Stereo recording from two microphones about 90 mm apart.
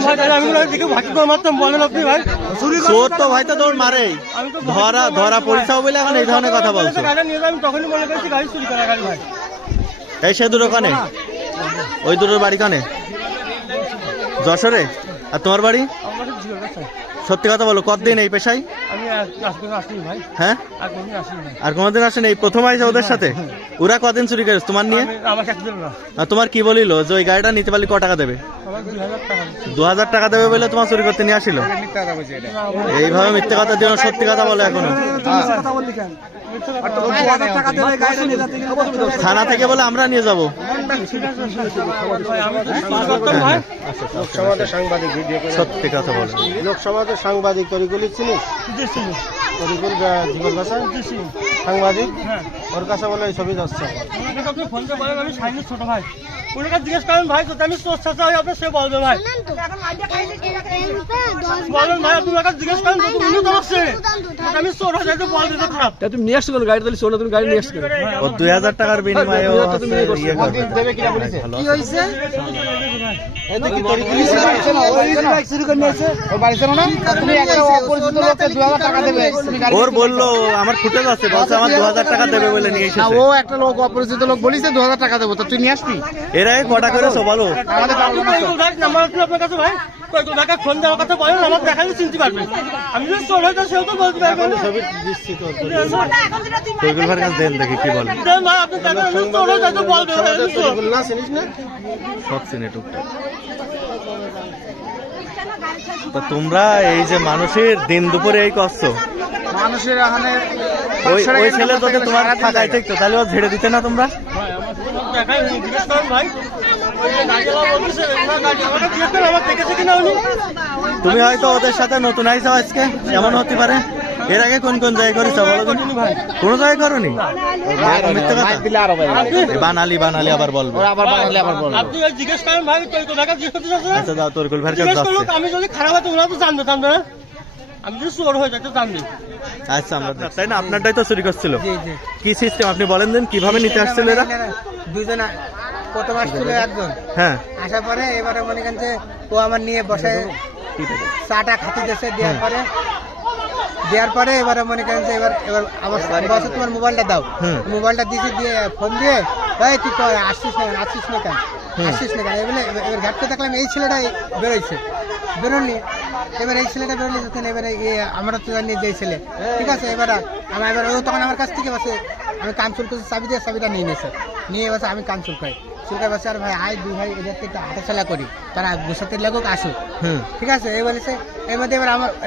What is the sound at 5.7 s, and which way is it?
Speech, 60° right (ahead or behind).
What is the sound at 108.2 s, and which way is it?
Speech, 25° right (ahead or behind).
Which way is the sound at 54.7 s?
35° right (ahead or behind).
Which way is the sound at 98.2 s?
40° right (ahead or behind).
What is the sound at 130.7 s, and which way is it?
A man's voice, 70° right (ahead or behind).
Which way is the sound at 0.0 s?
30° right (ahead or behind).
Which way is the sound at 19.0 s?
35° right (ahead or behind).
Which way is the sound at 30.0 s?
30° right (ahead or behind).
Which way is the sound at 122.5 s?
45° right (ahead or behind).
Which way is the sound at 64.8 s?
20° right (ahead or behind).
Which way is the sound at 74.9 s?
45° right (ahead or behind).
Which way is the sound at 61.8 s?
25° right (ahead or behind).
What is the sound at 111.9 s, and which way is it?
A man's voice, 40° right (ahead or behind).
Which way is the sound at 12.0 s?
70° right (ahead or behind).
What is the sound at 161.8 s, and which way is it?
Speech, 40° right (ahead or behind).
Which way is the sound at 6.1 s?
45° right (ahead or behind).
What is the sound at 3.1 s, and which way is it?
Speech, 35° right (ahead or behind).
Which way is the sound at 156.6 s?
35° right (ahead or behind).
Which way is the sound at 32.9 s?
45° right (ahead or behind).